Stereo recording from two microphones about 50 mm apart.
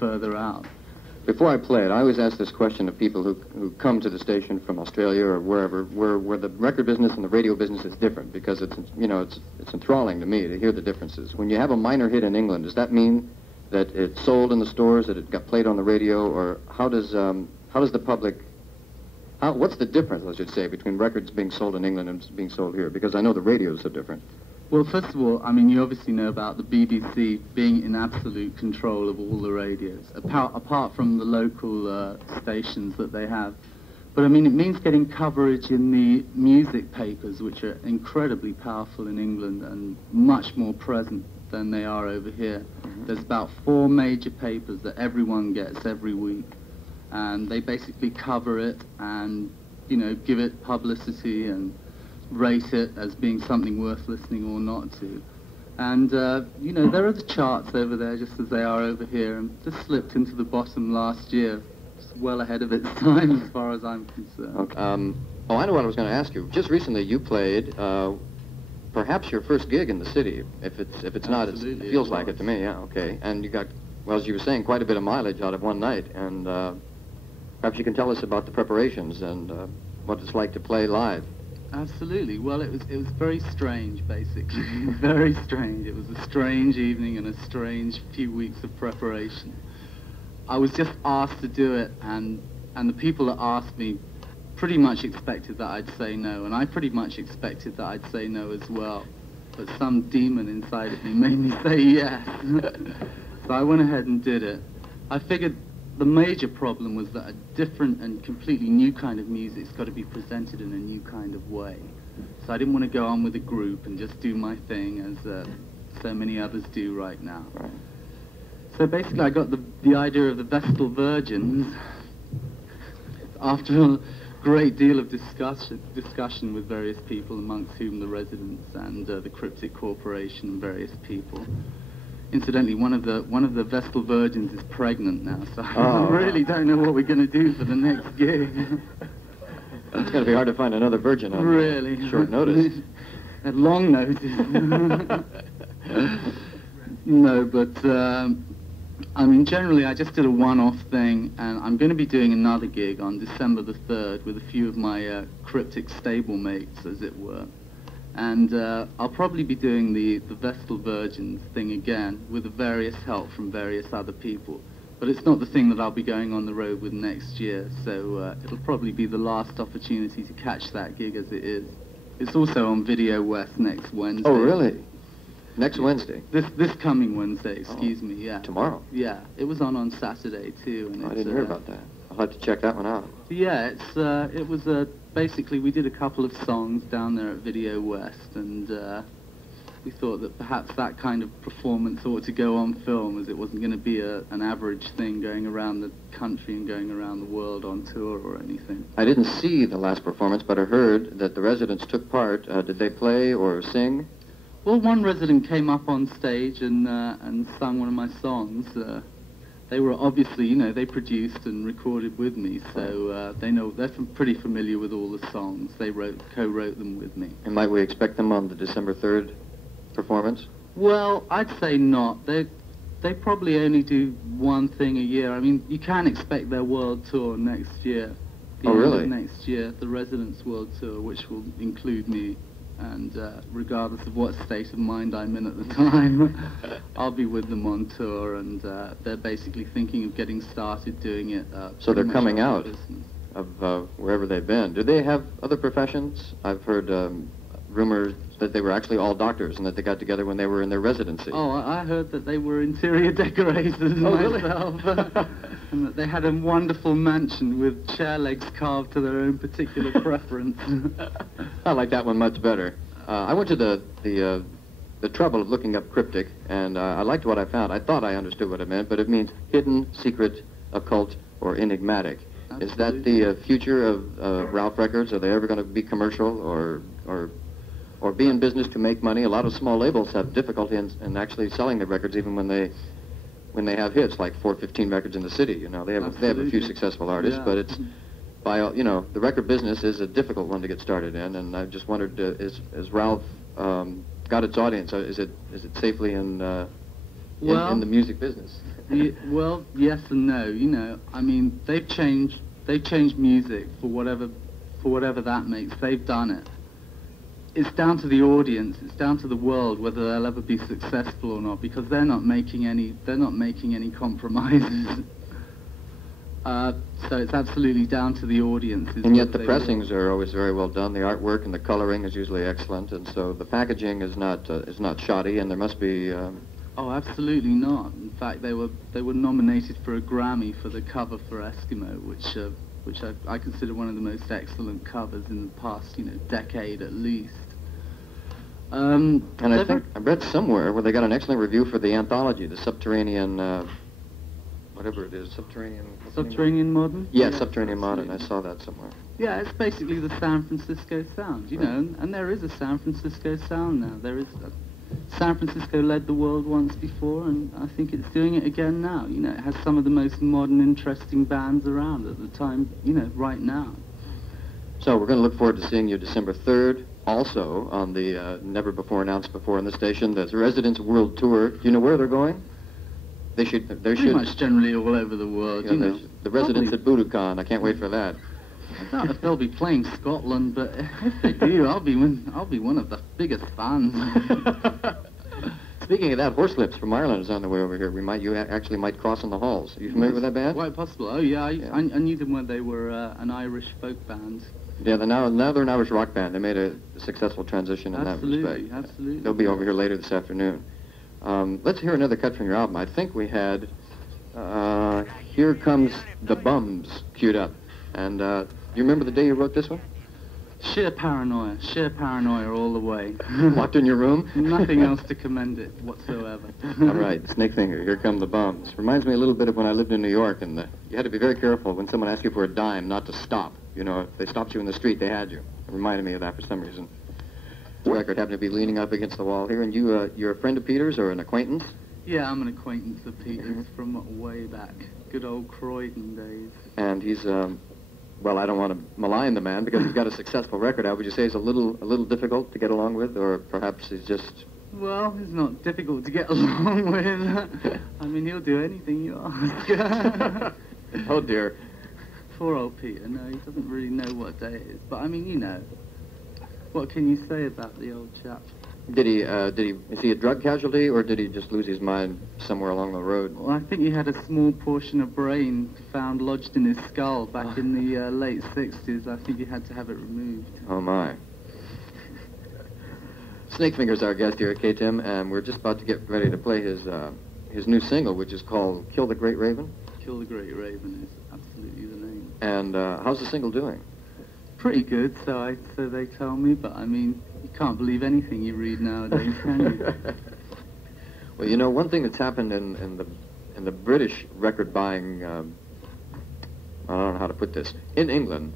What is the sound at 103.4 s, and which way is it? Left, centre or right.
A man's voice, left.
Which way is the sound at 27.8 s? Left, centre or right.
Left.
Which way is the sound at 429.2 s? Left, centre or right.
Left.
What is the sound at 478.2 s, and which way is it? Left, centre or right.
Speech, left.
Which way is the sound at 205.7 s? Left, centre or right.
Centre.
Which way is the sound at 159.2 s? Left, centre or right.
Centre.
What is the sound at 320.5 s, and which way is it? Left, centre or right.
Speech, centre.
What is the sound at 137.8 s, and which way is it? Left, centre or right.
A man's voice, left.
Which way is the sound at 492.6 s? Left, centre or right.
Left.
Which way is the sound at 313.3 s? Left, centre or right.
Centre.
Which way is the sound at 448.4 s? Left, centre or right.
Left.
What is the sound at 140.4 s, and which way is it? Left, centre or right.
A man's voice, left.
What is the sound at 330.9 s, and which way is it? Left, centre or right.
Speech, centre.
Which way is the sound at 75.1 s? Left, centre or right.
Centre.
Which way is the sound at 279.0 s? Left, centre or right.
Left.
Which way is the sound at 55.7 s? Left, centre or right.
Left.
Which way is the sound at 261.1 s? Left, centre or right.
Centre.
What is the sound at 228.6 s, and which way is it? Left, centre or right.
Speech, left.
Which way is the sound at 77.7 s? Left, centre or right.
Left.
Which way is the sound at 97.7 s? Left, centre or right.
Left.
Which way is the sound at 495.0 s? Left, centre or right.
Left.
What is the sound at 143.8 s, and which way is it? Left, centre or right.
A man's voice, left.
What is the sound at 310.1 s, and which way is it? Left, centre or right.
Speech, left.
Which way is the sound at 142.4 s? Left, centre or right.
Centre.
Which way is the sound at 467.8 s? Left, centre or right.
Left.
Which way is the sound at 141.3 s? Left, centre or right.
Left.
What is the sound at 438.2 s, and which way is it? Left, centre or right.
A man's voice, left.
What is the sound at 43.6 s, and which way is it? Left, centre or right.
Speech, left.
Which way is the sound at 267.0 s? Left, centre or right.
Left.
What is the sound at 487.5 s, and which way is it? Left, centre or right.
Speech, left.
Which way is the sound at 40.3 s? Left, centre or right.
Left.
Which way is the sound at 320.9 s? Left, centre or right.
Left.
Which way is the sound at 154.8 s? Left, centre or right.
Centre.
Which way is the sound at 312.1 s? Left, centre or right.
Centre.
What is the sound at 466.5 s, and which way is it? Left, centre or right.
Speech, left.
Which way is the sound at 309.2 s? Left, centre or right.
Centre.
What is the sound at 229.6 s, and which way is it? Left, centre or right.
Speech, centre.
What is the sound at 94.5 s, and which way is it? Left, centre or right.
Speech, centre.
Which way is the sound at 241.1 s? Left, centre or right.
Centre.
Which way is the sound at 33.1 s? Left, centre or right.
Left.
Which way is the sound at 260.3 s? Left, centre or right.
Centre.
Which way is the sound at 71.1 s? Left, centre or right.
Left.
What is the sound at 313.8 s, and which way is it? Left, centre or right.
Speech, left.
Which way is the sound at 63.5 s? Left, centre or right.
Left.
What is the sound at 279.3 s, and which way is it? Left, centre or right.
A man's voice, centre.